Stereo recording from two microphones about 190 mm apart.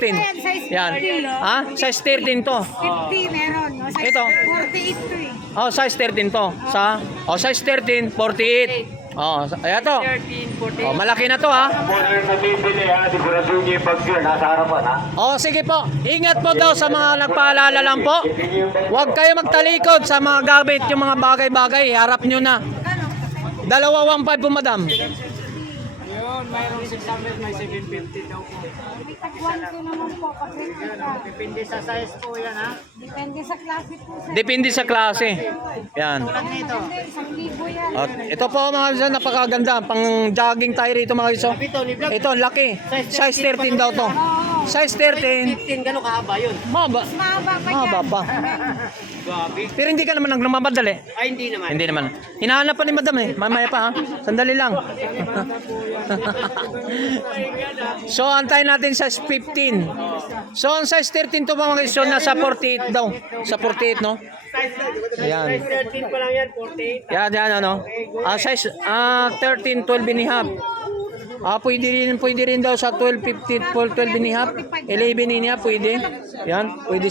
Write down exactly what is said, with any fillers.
Yan. Ha? Size thirteen to. fifty meron. O, size ito. forty-eight to eh. Oh, size thirteen to. Sa oh, size thirteen, forty-eight. Oh, ayan to. Oh, malaki na to ha. Oh, sige po. Ingat po daw sa mga nagpaalala lang po. Huwag kayo magtalikod sa mga gamit, yung mga bagay-bagay. Harap nyo na. Dalawa one five po, madam. Yun, mayroong six hundred, may seven fifty daw po. Isa lang. Depende sa size po yan ha. Depende sa klase po. Depende sa klase. Yan. At ito po mga isa, napakaganda. Pang jogging tayo rito mga iso. Ito, laki. Size thirteen daw to. Size thirteen. fifteen, gano'ng kahaba yun? Mahaba. Mahaba pa. Pero hindi ka naman nagmamadali. Ay, hindi naman. Hindi naman. Hinahanap pa ni madam eh. Mamaya pa ha. Sandali lang. So, antayin natin sa fifteen. So, ang size thirteen to mga iso, nasa forty-eight daw. Sa forty-eight, no? Ayan. Size thirteen pa lang yan, forty-eight. Yan, yan, ano? Ah, size ah, thirteen, twelve and a half. Ah, pwede rin, pwede rin daw sa twelve, fifteen, twelve and a half. eleven and a half, pwede. Yan, pwede.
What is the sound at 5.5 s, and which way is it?
Speech, 10° left (ahead or behind).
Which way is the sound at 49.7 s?
15° right (ahead or behind).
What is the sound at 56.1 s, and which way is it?
Speech, 20° right (ahead or behind).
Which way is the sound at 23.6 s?
20° right (ahead or behind).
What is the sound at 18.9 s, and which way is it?
A man's voice, 15° right (ahead or behind).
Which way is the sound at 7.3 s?
5° right (ahead or behind).